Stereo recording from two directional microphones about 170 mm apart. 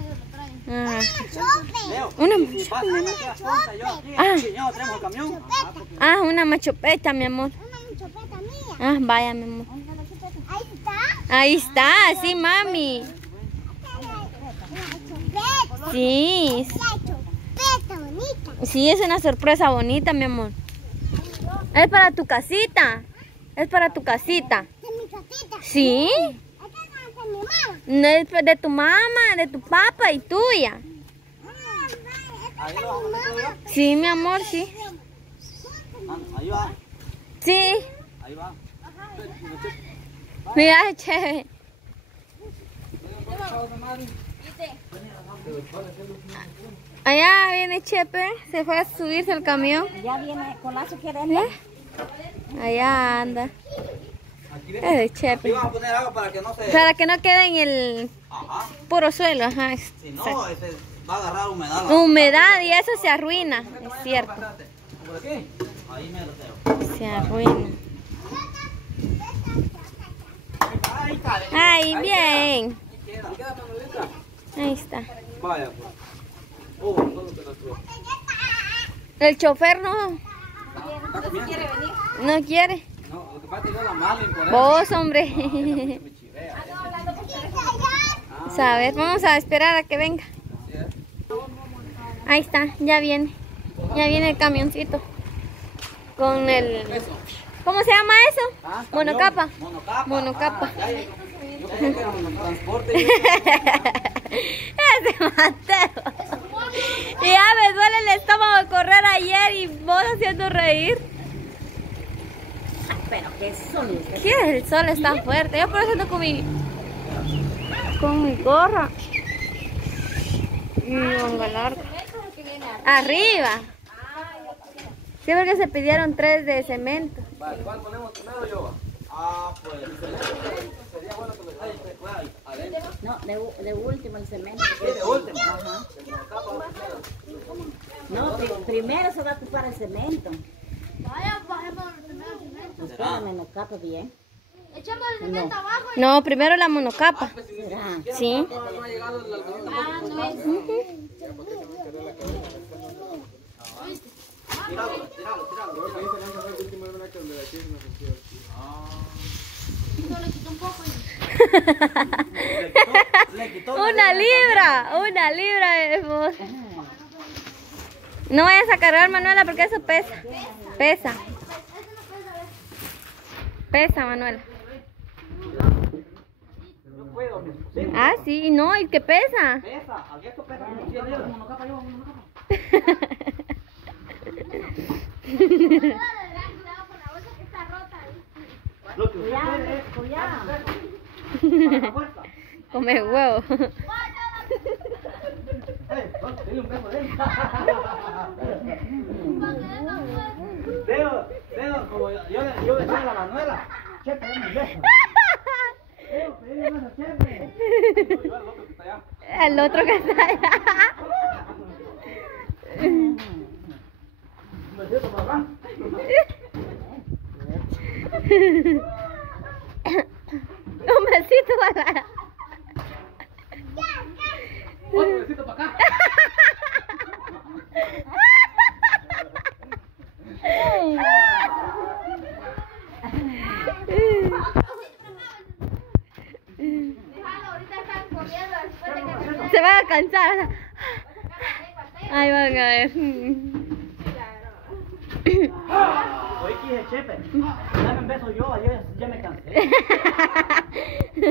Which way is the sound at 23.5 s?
10° left (ahead or behind).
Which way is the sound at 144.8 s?
20° left (ahead or behind).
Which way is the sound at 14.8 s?
5° right (ahead or behind).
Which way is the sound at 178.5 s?
10° right (ahead or behind).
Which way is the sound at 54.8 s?
5° right (ahead or behind).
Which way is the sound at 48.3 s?
5° left (ahead or behind).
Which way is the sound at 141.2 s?
10° left (ahead or behind).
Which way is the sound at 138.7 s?
90° right.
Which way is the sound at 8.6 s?
5° left (ahead or behind).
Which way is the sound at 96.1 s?
Centre (ahead or behind).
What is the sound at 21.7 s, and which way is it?
A child's voice, 20° left (ahead or behind).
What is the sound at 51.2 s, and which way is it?
Speech, 10° right (ahead or behind).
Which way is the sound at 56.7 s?
20° left (ahead or behind).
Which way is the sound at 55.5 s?
45° left (ahead or behind).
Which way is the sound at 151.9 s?
40° left (ahead or behind).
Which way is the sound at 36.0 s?
20° left (ahead or behind).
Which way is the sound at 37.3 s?
15° left (ahead or behind).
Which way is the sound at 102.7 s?
5° left (ahead or behind).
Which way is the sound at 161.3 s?
10° left (ahead or behind).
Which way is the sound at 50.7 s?
25° right (ahead or behind).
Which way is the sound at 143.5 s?
75° right (ahead or behind).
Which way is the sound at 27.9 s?
Centre (ahead or behind).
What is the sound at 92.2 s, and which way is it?
Speech, 10° left (ahead or behind).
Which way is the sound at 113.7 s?
80° right.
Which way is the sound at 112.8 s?
80° right.